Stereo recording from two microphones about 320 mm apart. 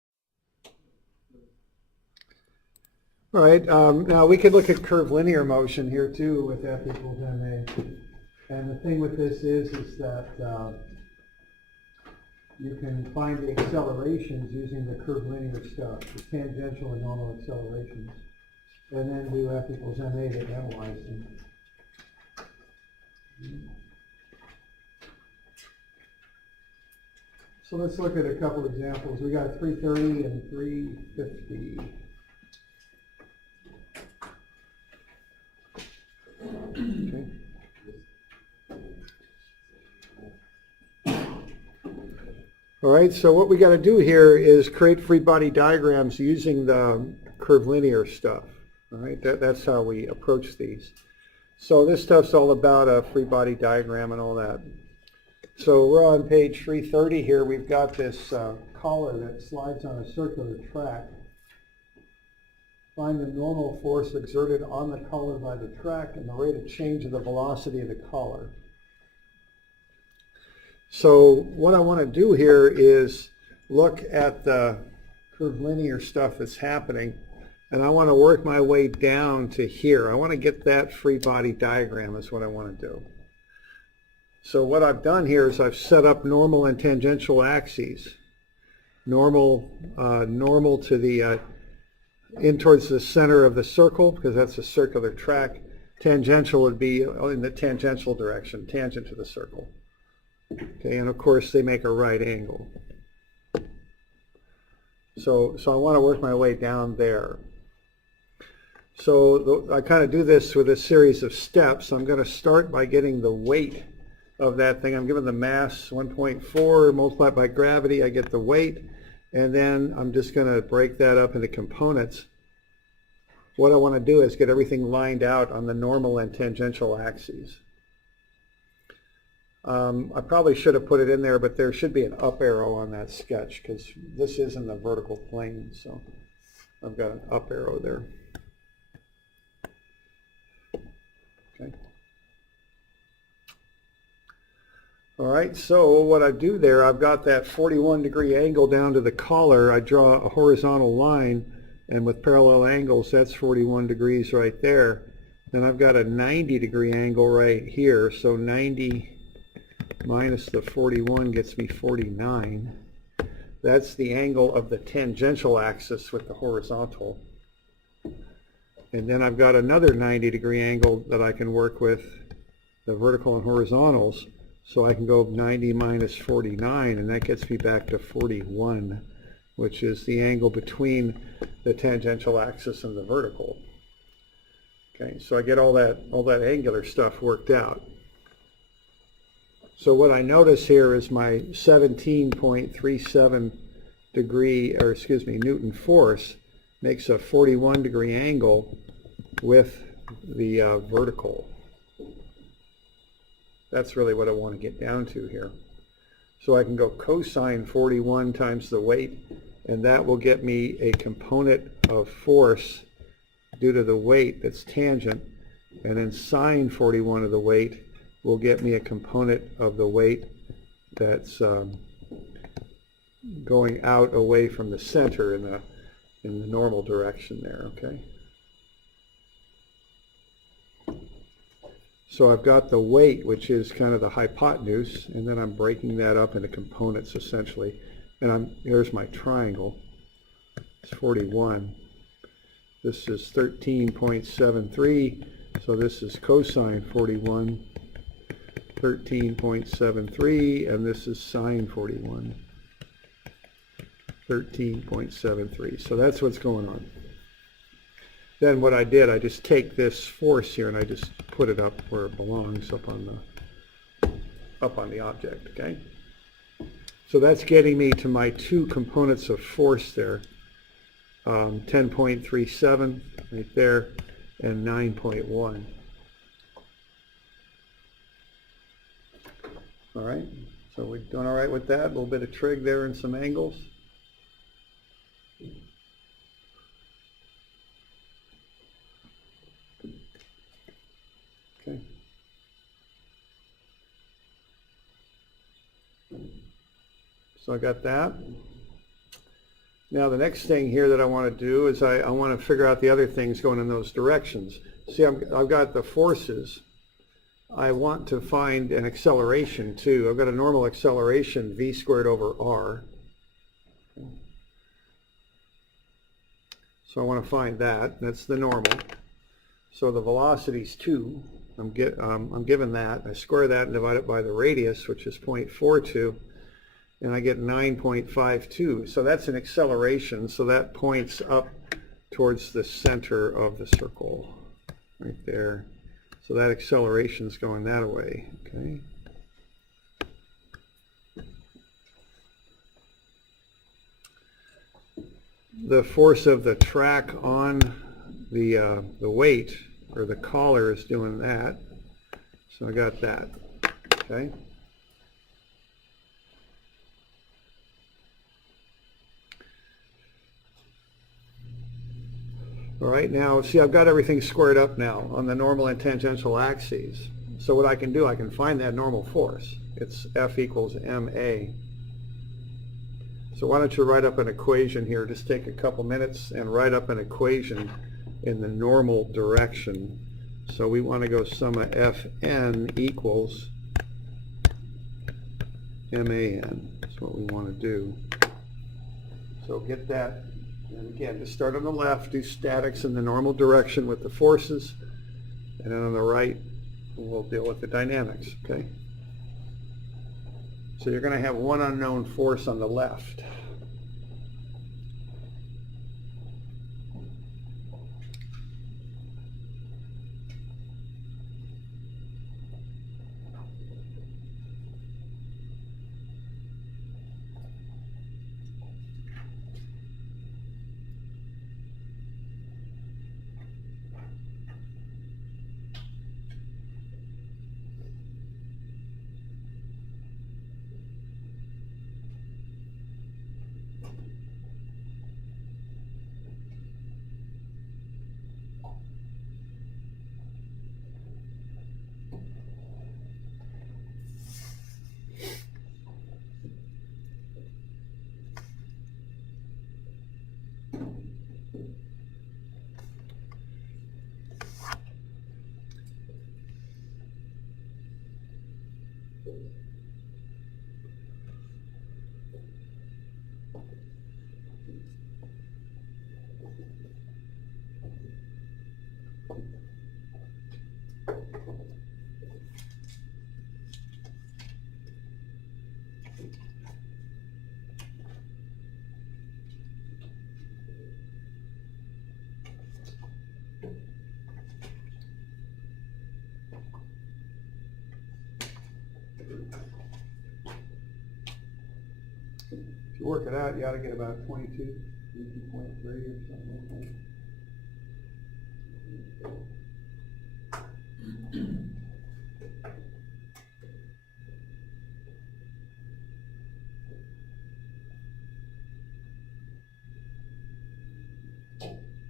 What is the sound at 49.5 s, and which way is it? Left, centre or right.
Speech, right.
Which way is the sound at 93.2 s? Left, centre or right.
Right.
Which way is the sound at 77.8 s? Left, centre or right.
Right.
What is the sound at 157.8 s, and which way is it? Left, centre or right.
Speech, right.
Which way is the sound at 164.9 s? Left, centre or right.
Right.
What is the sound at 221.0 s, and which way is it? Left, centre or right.
Speech, right.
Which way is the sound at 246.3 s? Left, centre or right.
Right.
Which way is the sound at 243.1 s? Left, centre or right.
Right.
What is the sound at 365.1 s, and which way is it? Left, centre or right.
Speech, right.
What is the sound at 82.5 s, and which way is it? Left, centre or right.
Speech, right.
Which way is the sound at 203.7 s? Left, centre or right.
Right.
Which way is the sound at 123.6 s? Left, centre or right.
Right.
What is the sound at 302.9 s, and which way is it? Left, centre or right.
Speech, right.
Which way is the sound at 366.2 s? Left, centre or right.
Right.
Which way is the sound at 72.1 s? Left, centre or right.
Right.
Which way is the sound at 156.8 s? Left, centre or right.
Right.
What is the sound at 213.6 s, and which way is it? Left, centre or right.
Speech, right.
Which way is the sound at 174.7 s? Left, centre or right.
Right.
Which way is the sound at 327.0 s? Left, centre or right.
Right.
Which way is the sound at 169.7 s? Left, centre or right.
Right.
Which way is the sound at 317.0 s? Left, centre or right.
Right.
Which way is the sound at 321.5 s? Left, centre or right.
Right.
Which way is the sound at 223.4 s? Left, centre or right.
Right.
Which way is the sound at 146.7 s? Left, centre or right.
Right.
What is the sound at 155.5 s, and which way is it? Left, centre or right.
Speech, right.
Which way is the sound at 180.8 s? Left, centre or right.
Right.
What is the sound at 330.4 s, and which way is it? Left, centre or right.
Speech, right.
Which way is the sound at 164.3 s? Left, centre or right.
Right.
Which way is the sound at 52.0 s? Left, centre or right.
Right.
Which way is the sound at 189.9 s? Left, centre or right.
Right.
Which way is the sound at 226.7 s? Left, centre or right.
Right.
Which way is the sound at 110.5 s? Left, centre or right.
Right.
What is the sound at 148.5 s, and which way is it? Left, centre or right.
Speech, right.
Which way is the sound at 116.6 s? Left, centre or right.
Right.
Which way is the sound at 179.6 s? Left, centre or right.
Right.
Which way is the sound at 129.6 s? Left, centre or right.
Right.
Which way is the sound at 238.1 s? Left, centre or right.
Right.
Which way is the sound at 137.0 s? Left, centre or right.
Right.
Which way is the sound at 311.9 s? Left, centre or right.
Right.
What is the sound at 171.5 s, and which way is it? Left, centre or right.
Speech, right.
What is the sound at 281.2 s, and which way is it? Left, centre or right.
Speech, right.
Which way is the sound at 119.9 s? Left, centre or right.
Right.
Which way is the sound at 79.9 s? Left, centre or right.
Right.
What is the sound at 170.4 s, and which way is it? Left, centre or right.
Speech, right.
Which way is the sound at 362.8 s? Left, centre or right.
Right.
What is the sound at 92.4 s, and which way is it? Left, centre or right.
Speech, right.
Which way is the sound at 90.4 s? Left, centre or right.
Right.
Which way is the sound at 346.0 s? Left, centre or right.
Right.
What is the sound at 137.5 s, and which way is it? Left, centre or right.
Speech, right.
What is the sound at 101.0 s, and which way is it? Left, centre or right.
Speech, right.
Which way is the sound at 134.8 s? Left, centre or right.
Centre.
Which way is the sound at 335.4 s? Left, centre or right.
Right.